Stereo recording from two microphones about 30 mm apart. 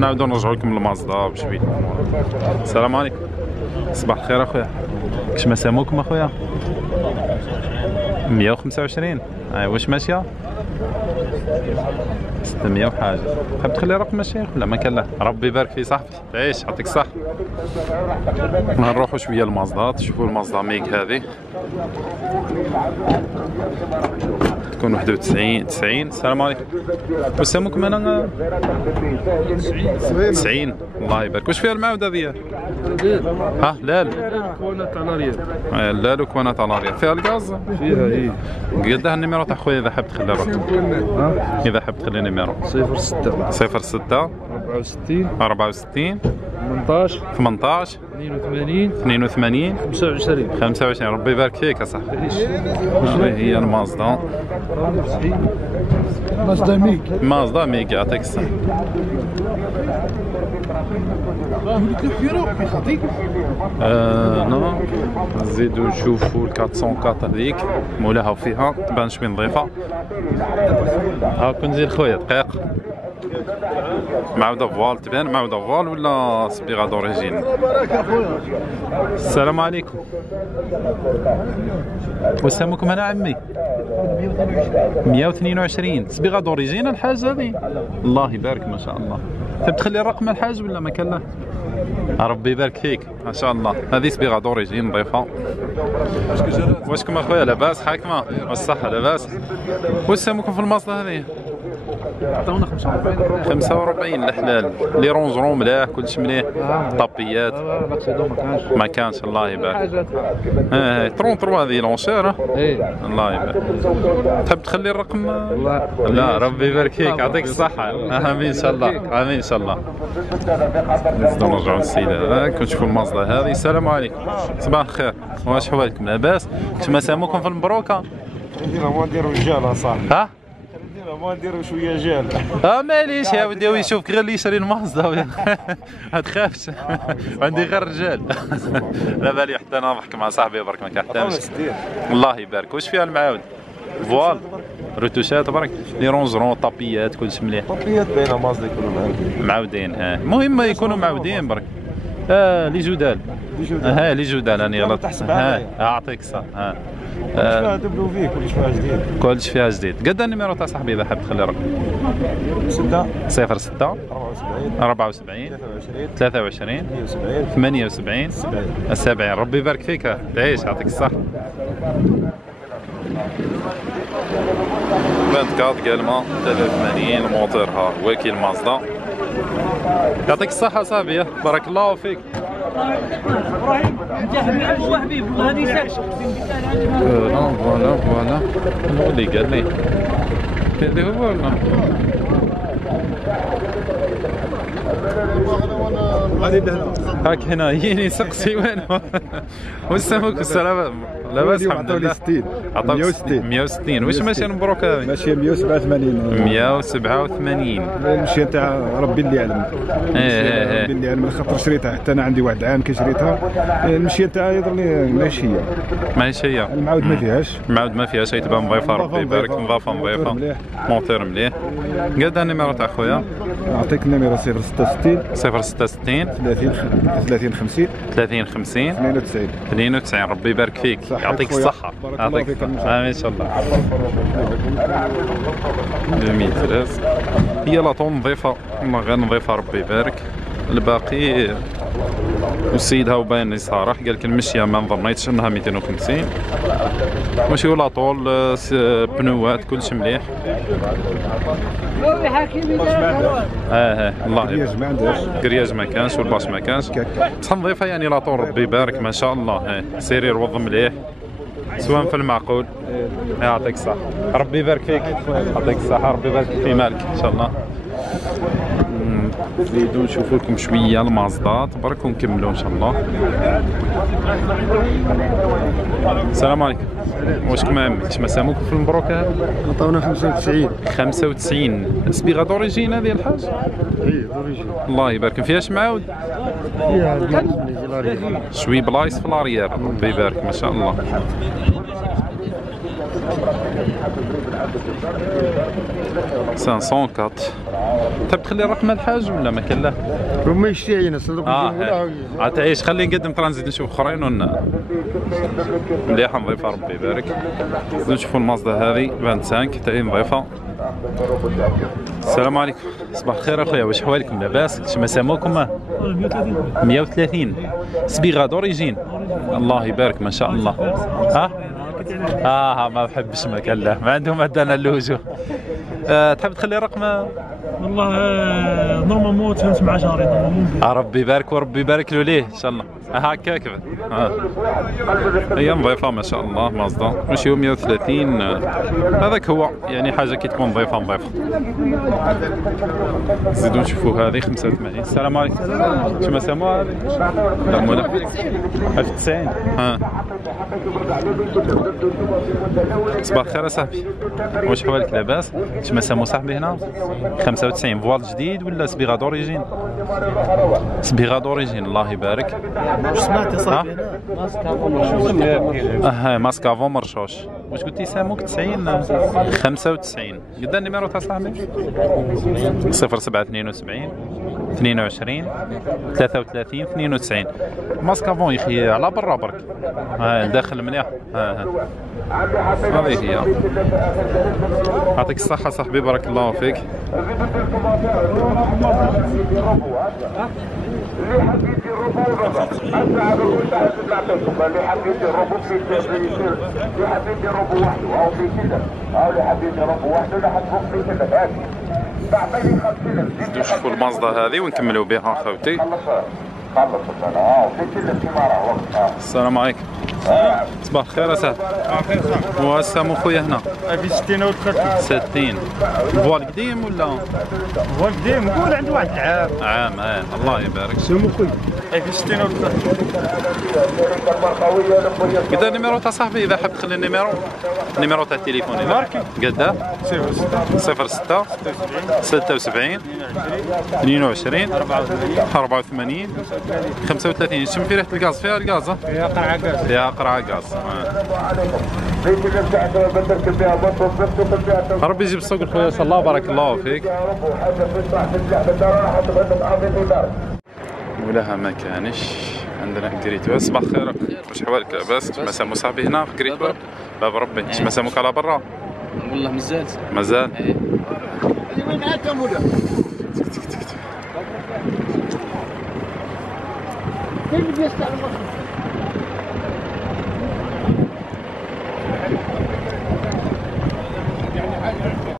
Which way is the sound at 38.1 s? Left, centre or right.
Right.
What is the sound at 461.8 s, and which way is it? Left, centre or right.
Speech, right.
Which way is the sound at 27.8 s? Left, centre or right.
Left.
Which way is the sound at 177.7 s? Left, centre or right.
Left.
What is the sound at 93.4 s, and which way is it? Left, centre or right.
Speech, centre.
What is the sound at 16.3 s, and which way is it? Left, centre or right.
Speech, centre.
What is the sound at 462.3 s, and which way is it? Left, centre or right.
Vehicle, centre.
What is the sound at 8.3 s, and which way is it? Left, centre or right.
A man's voice, left.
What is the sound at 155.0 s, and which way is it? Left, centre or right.
Speech, right.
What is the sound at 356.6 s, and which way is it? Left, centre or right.
A man's voice, left.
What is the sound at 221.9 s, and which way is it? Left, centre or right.
Speech, left.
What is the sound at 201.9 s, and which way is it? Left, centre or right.
Speech, right.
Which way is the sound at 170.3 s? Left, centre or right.
Centre.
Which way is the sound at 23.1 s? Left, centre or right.
Left.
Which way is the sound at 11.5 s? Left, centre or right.
Centre.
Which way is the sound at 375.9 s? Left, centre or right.
Left.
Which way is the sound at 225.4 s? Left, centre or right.
Centre.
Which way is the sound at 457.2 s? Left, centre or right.
Centre.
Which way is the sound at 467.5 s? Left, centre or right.
Left.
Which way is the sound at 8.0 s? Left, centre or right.
Left.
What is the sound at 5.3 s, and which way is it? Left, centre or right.
A man's voice, left.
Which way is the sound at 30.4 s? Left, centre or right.
Left.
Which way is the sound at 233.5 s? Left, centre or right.
Left.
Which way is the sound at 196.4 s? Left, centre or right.
Left.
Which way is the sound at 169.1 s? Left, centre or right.
Centre.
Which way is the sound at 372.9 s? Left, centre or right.
Centre.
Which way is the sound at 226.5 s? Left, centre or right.
Right.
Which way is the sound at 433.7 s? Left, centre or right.
Centre.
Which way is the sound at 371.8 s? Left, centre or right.
Left.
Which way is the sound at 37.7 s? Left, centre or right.
Right.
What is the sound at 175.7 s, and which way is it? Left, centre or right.
Speech, centre.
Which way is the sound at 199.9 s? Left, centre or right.
Centre.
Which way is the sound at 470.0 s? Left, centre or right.
Right.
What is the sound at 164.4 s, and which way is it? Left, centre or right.
Speech, right.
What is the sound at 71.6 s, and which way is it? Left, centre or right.
Speech, centre.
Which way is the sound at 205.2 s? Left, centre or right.
Right.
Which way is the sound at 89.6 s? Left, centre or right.
Left.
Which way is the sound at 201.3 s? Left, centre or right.
Left.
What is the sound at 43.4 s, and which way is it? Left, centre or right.
A man's voice, centre.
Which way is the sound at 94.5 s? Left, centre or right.
Centre.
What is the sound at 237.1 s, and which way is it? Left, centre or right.
Speech, left.